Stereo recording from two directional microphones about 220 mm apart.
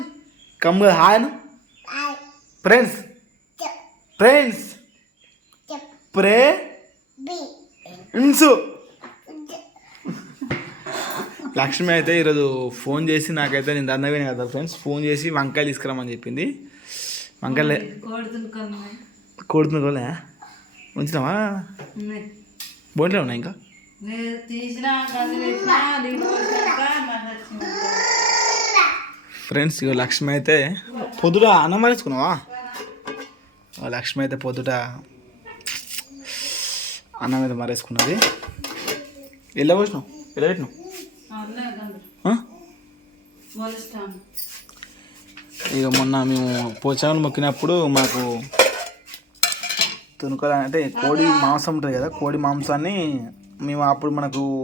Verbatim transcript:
कमळान friends friends pray ఇన్సు Lakshmi అయితే ఈరోజు phone చేసి నాకైతే నేను దండగానే కదా ఫ్రెండ్స్ ఫోన్ చేసి వంకాయలు తీసుకురామని చెప్పింది. వంకాయలు కొడుతుంది కోలే ఉంచినావా బోట్లే ఉన్నాయి ఇంకా ఫ్రెండ్స్. ఇక లక్ష్మి అయితే పొద్దుట అన్నం మరేసుకున్నావా? లక్ష్మి అయితే పొద్దుట అన్నం మీద మరేసుకున్నది. ఎలా పోసినావు ఎలా పెట్టినావు? ఇక మొన్న మేము పోచాములు మొక్కినప్పుడు మాకు తునుకలు అంటే కోడి మాంసం ఉంటుంది కదా, కోడి మాంసాన్ని మేము అప్పుడు మనకు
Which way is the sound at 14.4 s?
20° left (ahead or behind).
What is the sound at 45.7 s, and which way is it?
Speech, 20° left (ahead or behind).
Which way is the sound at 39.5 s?
15° left (ahead or behind).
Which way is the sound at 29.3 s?
15° left (ahead or behind).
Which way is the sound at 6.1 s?
10° left (ahead or behind).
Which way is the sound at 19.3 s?
5° left (ahead or behind).